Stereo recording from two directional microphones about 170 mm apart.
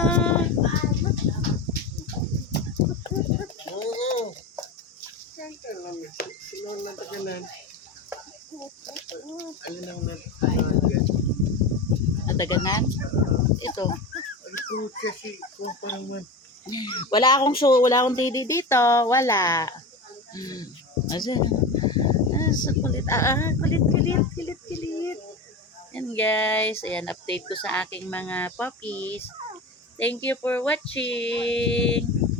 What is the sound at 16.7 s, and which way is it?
Speech, 30° left (ahead or behind).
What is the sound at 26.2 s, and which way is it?
Speech, 10° left (ahead or behind).